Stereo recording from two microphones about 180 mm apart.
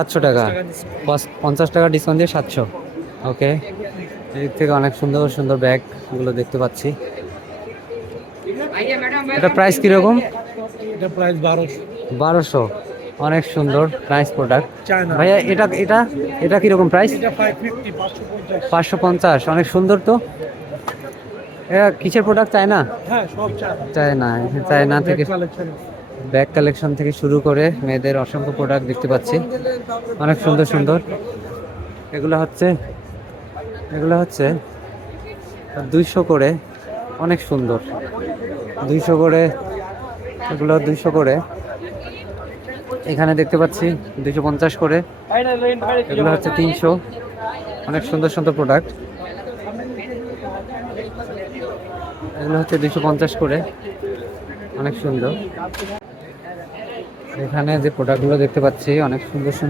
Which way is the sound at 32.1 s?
15° right (ahead or behind).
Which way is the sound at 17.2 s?
60° right (ahead or behind).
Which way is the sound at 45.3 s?
50° left (ahead or behind).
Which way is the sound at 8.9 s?
75° right (ahead or behind).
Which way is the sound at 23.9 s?
20° left (ahead or behind).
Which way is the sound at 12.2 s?
25° left (ahead or behind).